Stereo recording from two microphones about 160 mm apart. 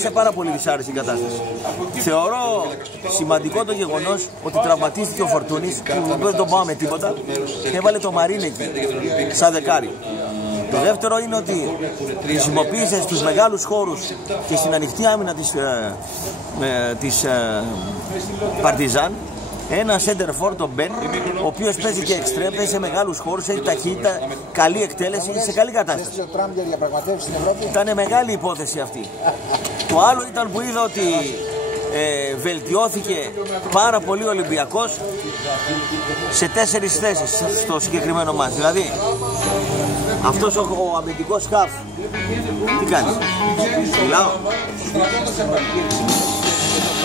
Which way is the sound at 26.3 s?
55° left (ahead or behind).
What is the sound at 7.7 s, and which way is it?
Speech, 15° left (ahead or behind).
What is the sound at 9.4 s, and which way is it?
Speech, 10° left (ahead or behind).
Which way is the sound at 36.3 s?
5° left (ahead or behind).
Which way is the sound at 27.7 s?
15° left (ahead or behind).